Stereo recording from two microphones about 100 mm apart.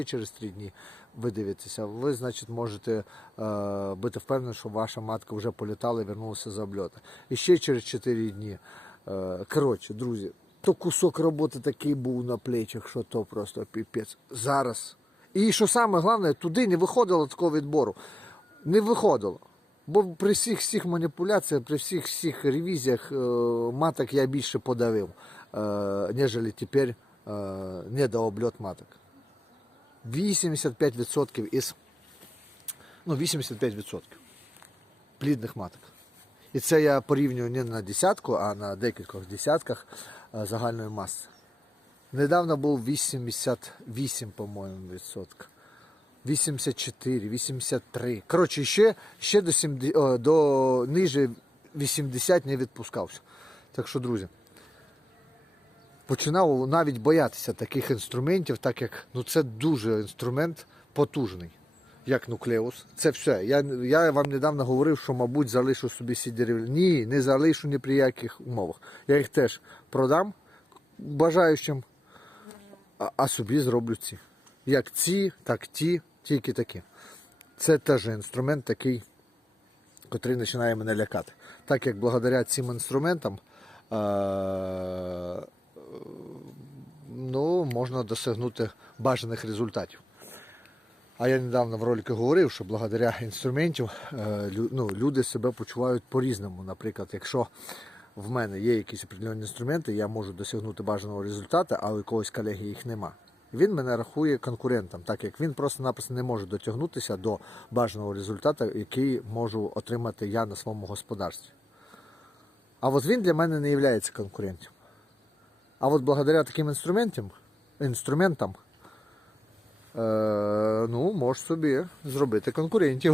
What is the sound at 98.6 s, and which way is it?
Speech, 60° left (ahead or behind).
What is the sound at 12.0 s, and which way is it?
Speech, 40° left (ahead or behind).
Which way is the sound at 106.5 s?
65° left (ahead or behind).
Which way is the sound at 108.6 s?
20° left (ahead or behind).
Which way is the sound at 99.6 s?
25° left (ahead or behind).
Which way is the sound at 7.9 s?
10° left (ahead or behind).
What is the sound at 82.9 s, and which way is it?
Speech, 25° left (ahead or behind).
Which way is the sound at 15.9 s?
15° left (ahead or behind).